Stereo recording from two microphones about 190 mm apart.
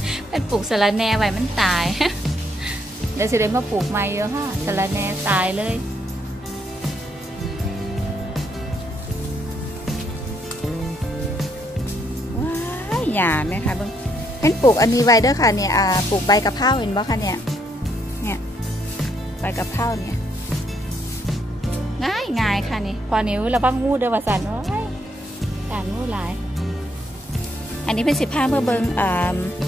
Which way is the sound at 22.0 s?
Centre (ahead or behind).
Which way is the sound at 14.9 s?
20° left (ahead or behind).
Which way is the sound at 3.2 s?
15° right (ahead or behind).